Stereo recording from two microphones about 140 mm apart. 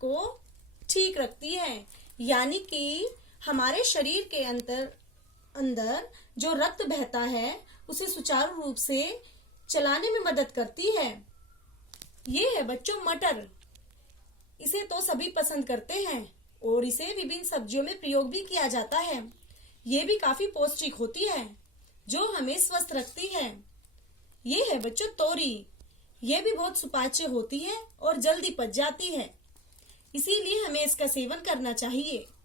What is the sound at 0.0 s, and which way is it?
A woman's voice, 60° left (ahead or behind).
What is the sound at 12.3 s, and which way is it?
A woman's voice, 60° left (ahead or behind).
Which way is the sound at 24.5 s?
55° left (ahead or behind).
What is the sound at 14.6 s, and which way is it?
A woman's voice, 65° left (ahead or behind).